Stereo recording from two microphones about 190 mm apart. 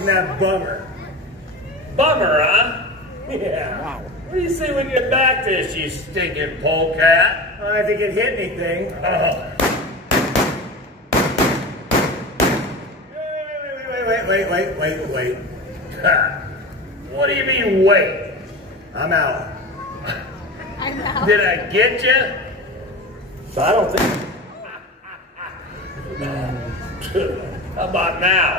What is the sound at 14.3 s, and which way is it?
A man's voice, 65° right (ahead or behind).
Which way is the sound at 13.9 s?
70° right (ahead or behind).